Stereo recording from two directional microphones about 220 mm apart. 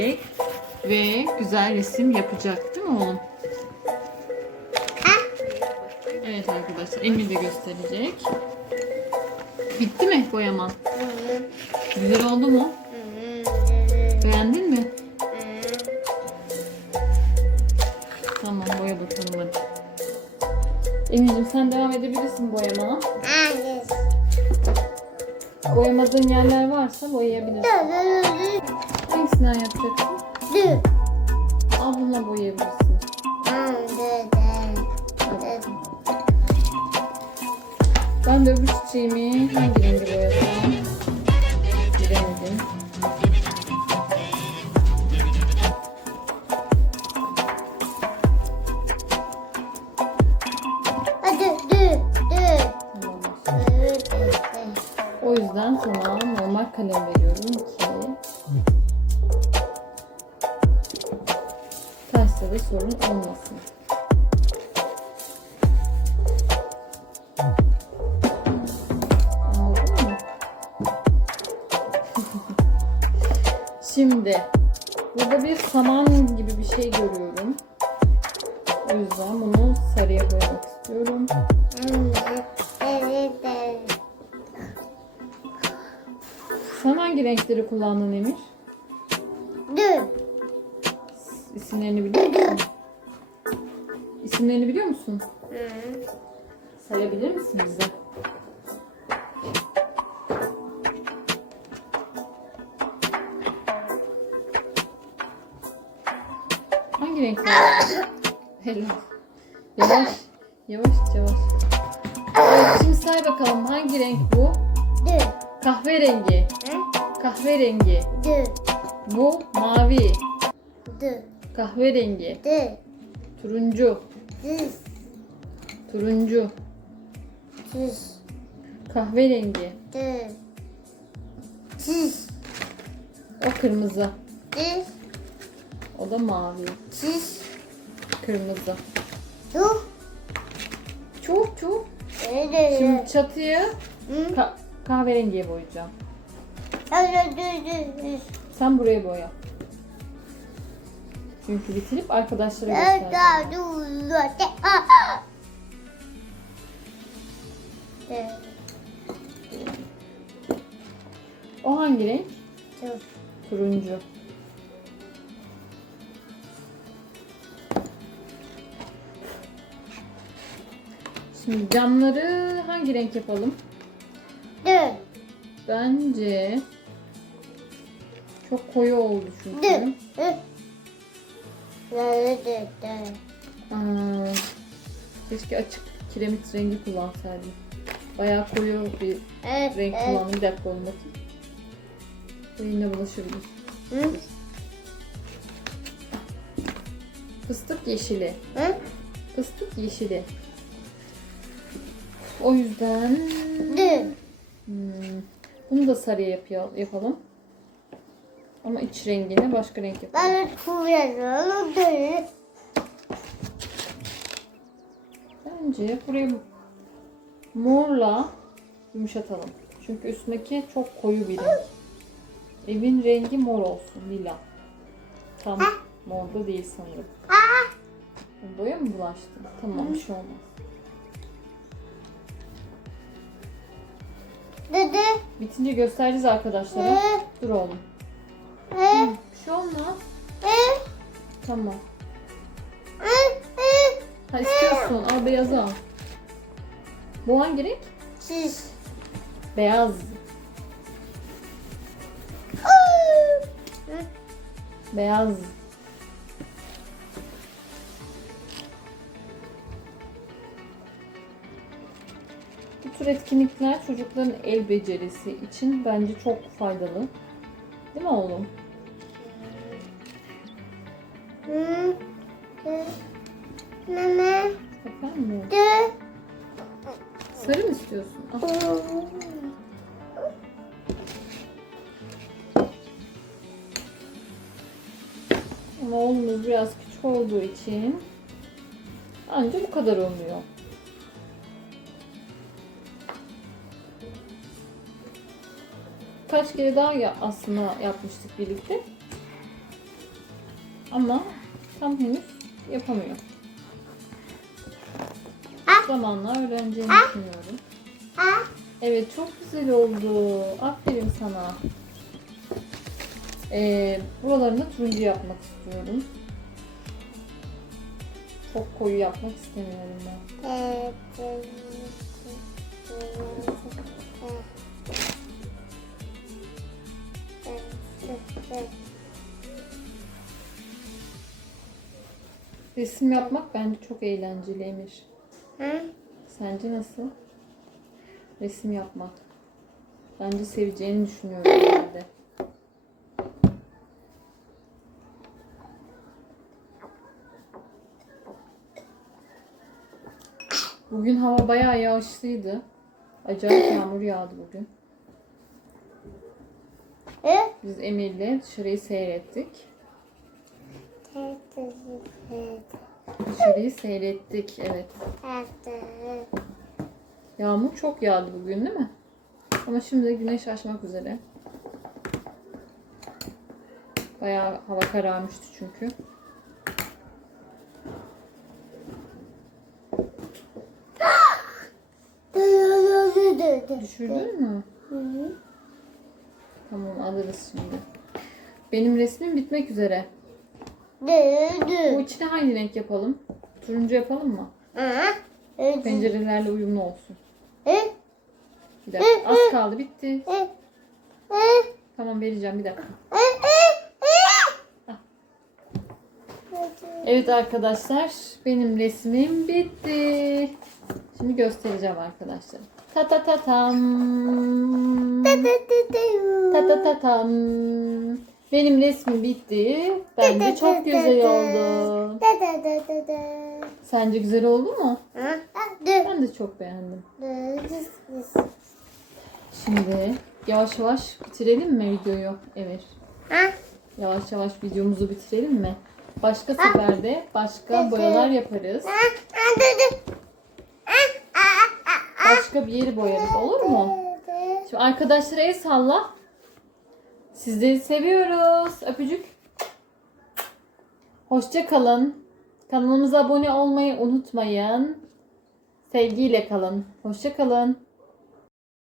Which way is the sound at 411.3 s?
35° right (ahead or behind).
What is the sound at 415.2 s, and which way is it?
A child's voice, centre (ahead or behind).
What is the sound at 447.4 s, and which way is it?
A woman's voice, 30° right (ahead or behind).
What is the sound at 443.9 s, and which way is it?
Babbling, centre (ahead or behind).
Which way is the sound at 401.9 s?
40° right (ahead or behind).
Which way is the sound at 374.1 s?
35° right (ahead or behind).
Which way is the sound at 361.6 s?
5° right (ahead or behind).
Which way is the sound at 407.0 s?
25° right (ahead or behind).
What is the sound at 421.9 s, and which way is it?
Music, 10° right (ahead or behind).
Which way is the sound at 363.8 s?
40° right (ahead or behind).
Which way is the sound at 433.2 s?
Centre (ahead or behind).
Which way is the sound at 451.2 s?
30° right (ahead or behind).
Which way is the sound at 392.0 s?
40° right (ahead or behind).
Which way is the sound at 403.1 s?
10° right (ahead or behind).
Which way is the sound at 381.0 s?
5° right (ahead or behind).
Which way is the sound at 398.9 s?
35° right (ahead or behind).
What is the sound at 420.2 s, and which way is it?
A child's voice, centre (ahead or behind).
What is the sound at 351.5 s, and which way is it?
A woman's voice, 40° right (ahead or behind).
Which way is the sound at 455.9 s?
30° right (ahead or behind).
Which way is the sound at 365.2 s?
Centre (ahead or behind).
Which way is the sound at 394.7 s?
5° right (ahead or behind).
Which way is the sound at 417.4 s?
30° right (ahead or behind).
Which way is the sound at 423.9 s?
35° right (ahead or behind).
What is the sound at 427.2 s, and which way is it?
A child's voice, centre (ahead or behind).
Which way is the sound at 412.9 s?
35° right (ahead or behind).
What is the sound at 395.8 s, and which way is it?
Speech, 40° right (ahead or behind).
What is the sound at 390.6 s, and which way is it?
Babbling, 5° right (ahead or behind).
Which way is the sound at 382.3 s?
10° right (ahead or behind).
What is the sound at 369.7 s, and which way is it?
Speech, 35° right (ahead or behind).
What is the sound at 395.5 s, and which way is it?
A woman's voice, 10° right (ahead or behind).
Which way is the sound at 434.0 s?
30° right (ahead or behind).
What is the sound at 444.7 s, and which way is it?
A woman's voice, 35° right (ahead or behind).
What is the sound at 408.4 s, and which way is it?
Speech, 40° right (ahead or behind).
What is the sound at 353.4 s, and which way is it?
A child's voice, 5° left (ahead or behind).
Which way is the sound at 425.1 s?
5° right (ahead or behind).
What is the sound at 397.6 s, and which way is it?
Babbling, 5° right (ahead or behind).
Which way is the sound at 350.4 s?
Centre (ahead or behind).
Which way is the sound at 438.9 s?
5° right (ahead or behind).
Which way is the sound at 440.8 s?
Centre (ahead or behind).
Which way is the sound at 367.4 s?
35° right (ahead or behind).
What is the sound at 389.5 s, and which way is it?
Speech, 40° right (ahead or behind).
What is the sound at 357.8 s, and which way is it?
A woman's voice, 40° right (ahead or behind).